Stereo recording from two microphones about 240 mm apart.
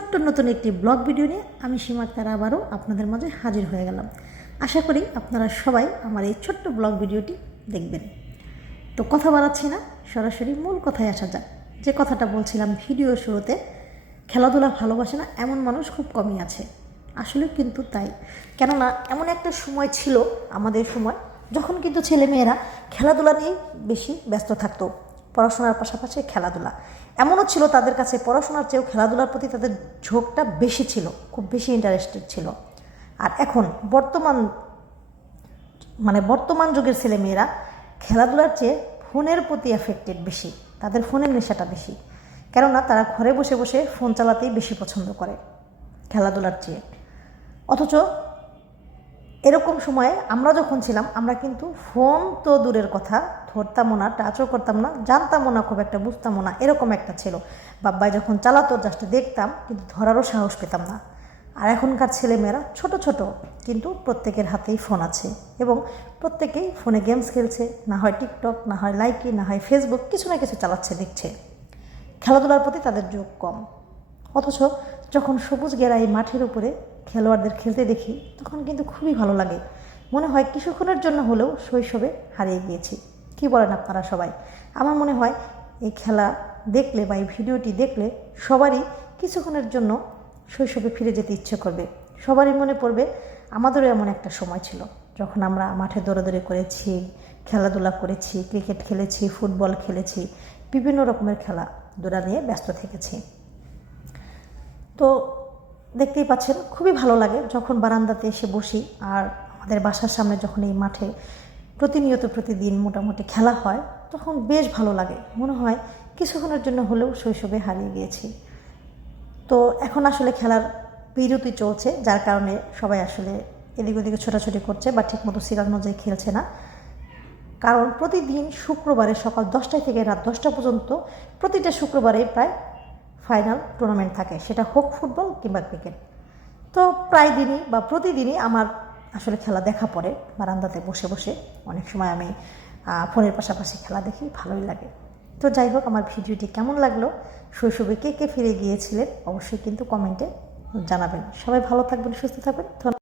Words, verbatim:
নতুন একটি blog video নিয়ে আমি সীমা আক্তার আবারও আপনাদের মাঝে হাজির হয়ে গেলাম। আশা করি আপনারা সবাই আমার এই ছোট্ট ব্লগ ভিডিওটি দেখবেন। তো কথা বাড়াচ্ছি না, সরাসরি মূল কথায় আসা যাক। যে কথাটা বলছিলাম ভিডিও শুরুতে, খেলাধুলা ভালোবাসে না এমন মানুষ খুব কমই আছে। আসলে কিন্তু তাই, কেননা এমন একটা সময় ছিল আমাদের সময় যখন কিন্তু ছেলেমেয়েরা খেলাধুলা নিয়ে বেশি ব্যস্ত থাকতো, পড়াশোনার পাশাপাশি খেলাধুলা। এমনও ছিল তাদের কাছে পড়াশোনার চেয়েও খেলাধুলার প্রতি তাদের ঝোঁকটা বেশি ছিল, খুব বেশি ইন্টারেস্টেড ছিল। আর এখন বর্তমান মানে বর্তমান যুগের ছেলেমেয়েরা খেলাধুলার চেয়ে ফোনের প্রতি এফেক্টেড বেশি, তাদের ফোনের নেশাটা বেশি। কেননা তারা ঘরে বসে বসে ফোন চালাতেই বেশি পছন্দ করে খেলাধুলার চেয়ে। অথচ এরকম সময়ে আমরা যখন ছিলাম, আমরা কিন্তু ফোন তো দূরের কথা, ধরতামও না, টাচও করতাম না, জানতামও না, খুব একটা বুঝতামও না, এরকম একটা ছিল। বাব্বাই যখন চালাতো জাস্ট দেখতাম, কিন্তু ধরারও সাহস পেতাম না। আর এখনকার ছেলেমেয়েরা ছোট ছোট, কিন্তু প্রত্যেকের হাতেই ফোন আছে এবং প্রত্যেকেই ফোনে গেমস খেলছে, না হয় টিকটক, না হয় লাইকি, না হয় ফেসবুক, কিছু না কিছু চালাচ্ছে, দেখছে। খেলাধুলার প্রতি তাদের ঝোঁক কম। অথচ যখন সবুজ ঘেরা এই মাঠের উপরে খেলোয়াড়দের খেলতে দেখি, তখন কিন্তু খুবই ভালো লাগে। মনে হয় কিছুক্ষণের জন্য হলেও শৈশবে হারিয়ে গিয়েছি। কি বলেন আপনারা সবাই? আমার মনে হয় এই খেলা দেখলে বা এই ভিডিওটি দেখলে সবারই কিছুক্ষণের জন্য শৈশবে ফিরে যেতে ইচ্ছে করবে। সবারই মনে পড়বে আমাদেরও এমন একটা সময় ছিল যখন আমরা মাঠে দৌড়াদৌড়ি করেছি, খেলাধুলা করেছি, ক্রিকেট খেলেছি, ফুটবল খেলেছি, বিভিন্ন রকমের খেলাধুলা নিয়ে ব্যস্ত থেকেছি। তো দেখতেই পাচ্ছেন, খুবই ভালো লাগে যখন বারান্দাতে এসে বসি আর আমাদের বাসার সামনে যখন এই মাঠে প্রতিনিয়ত প্রতিদিন মোটামুটি খেলা হয়, তখন বেশ ভালো লাগে। মনে হয় কিছুক্ষণের জন্য হলেও শৈশবে হারিয়ে গিয়েছি। তো এখন আসলে খেলার বিরতি চলছে, যার কারণে সবাই আসলে এদিক ওদিকে ছোটাছুটি করছে বা ঠিকমতো সিরিয়াল অনুযায়ী খেলছে না। কারণ প্রতিদিন শুক্রবারে সকাল দশটায় থেকে রাত দশটা পর্যন্ত প্রতিটা শুক্রবারে প্রায় ফাইনাল টুর্নামেন্ট থাকে, সেটা হোক ফুটবল কিংবা ক্রিকেট। তো প্রায় দিনই বা প্রতিদিনই আমার আসলে খেলা দেখা পড়ে বারান্দাতে বসে বসে। অনেক সময় আমি ফোনের পাশাপাশি খেলা দেখি, ভালোই লাগে। তো যাই হোক, আমার ভিডিওটি কেমন লাগলো, শৈশবে কে কে ফিরে গিয়েছিলেন অবশ্যই কিন্তু কমেন্টে জানাবেন। সবাই ভালো থাকবেন, সুস্থ থাকবেন।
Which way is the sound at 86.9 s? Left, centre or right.
Centre.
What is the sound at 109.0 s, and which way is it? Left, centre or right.
A woman's voice, centre.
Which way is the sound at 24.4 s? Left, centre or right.
Centre.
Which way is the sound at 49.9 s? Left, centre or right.
Centre.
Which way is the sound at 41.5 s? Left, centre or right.
Centre.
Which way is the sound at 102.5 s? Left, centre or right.
Centre.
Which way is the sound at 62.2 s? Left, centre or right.
Centre.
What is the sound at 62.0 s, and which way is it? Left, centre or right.
A woman's voice, centre.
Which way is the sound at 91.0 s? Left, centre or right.
Centre.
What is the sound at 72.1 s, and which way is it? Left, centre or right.
A woman's voice, centre.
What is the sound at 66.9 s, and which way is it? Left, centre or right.
A woman's voice, centre.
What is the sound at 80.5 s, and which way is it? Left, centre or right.
A woman's voice, centre.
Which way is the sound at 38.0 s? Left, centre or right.
Centre.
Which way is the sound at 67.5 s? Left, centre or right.
Centre.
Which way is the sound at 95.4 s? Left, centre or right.
Centre.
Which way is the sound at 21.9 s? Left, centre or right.
Centre.